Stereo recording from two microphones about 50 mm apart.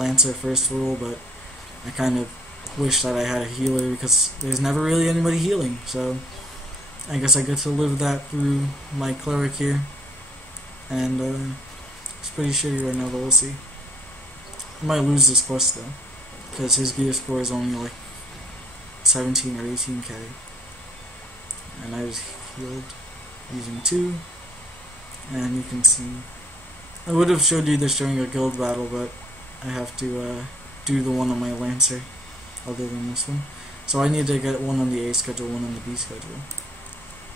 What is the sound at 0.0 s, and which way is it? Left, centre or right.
Speech, centre.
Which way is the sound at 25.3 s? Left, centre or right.
Centre.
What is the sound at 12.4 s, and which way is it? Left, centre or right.
Speech, centre.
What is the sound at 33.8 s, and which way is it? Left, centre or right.
Speech, centre.